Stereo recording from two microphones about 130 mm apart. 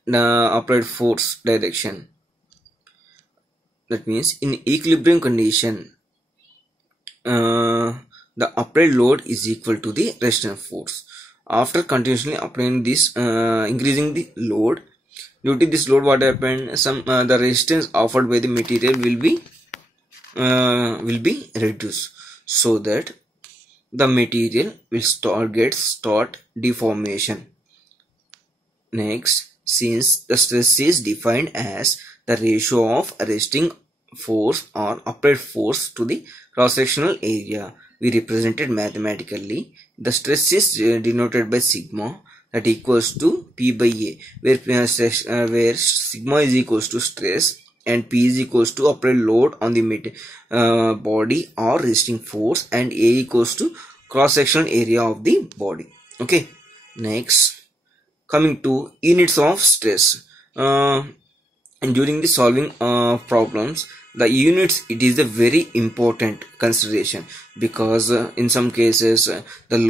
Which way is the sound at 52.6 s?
15° right (ahead or behind).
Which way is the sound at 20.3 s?
15° right (ahead or behind).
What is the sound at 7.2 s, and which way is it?
Speech, 20° right (ahead or behind).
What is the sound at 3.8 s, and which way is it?
Speech, 20° right (ahead or behind).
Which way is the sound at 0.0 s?
20° right (ahead or behind).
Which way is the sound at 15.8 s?
15° right (ahead or behind).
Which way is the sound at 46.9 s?
15° right (ahead or behind).